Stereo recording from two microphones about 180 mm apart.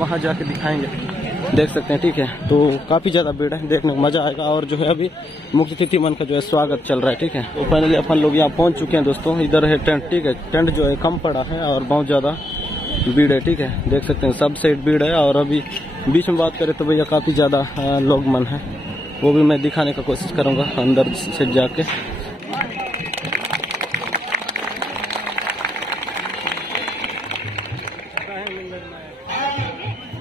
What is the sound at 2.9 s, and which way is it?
Speech, 25° left (ahead or behind).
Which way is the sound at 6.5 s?
10° left (ahead or behind).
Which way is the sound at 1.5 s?
5° left (ahead or behind).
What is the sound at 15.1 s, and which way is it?
Speech, 5° left (ahead or behind).